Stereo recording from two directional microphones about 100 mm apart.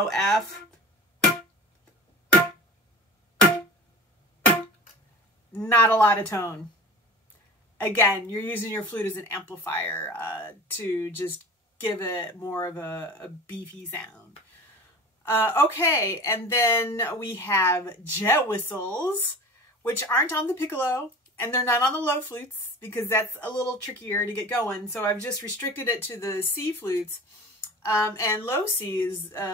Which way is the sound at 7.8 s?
20° left (ahead or behind).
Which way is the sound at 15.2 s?
25° left (ahead or behind).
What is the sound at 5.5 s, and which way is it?
Speech, 15° left (ahead or behind).